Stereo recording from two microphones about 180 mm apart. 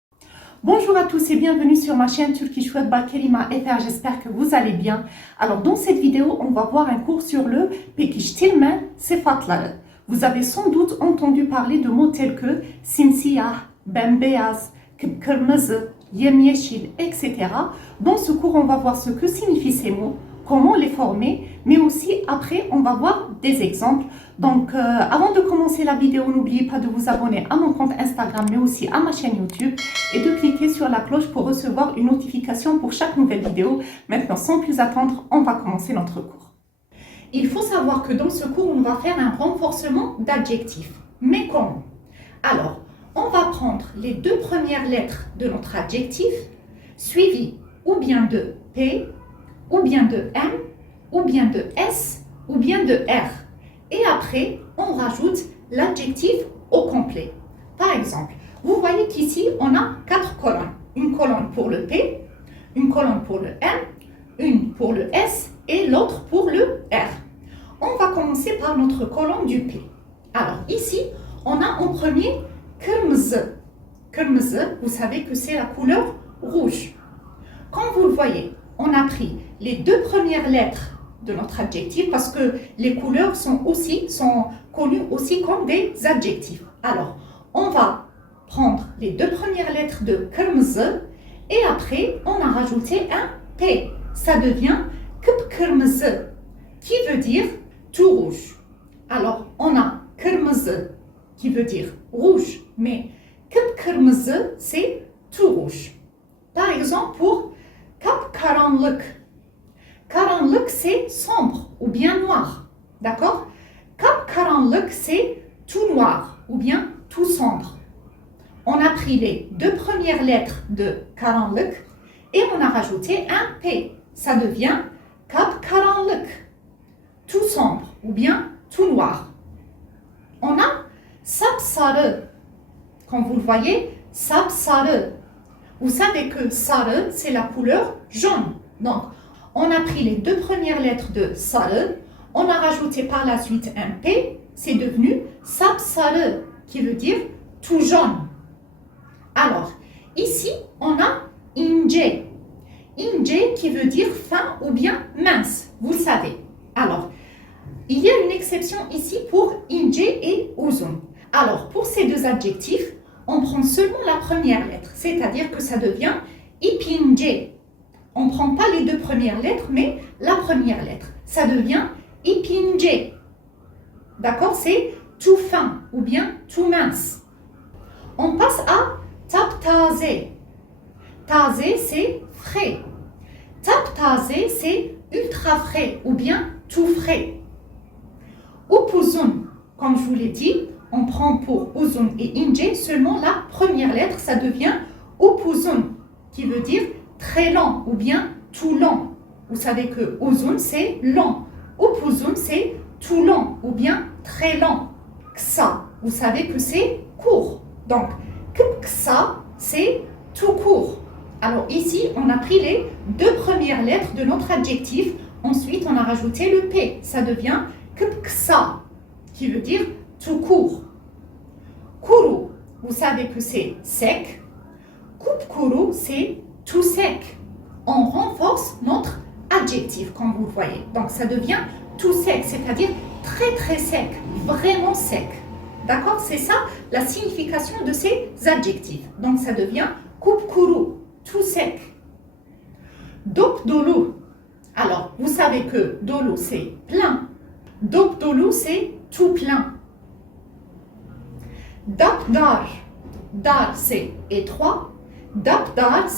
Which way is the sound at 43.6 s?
50° right (ahead or behind).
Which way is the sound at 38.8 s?
50° right (ahead or behind).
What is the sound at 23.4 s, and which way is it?
A woman's voice, 10° right (ahead or behind).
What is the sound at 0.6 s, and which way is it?
A woman's voice, 10° right (ahead or behind).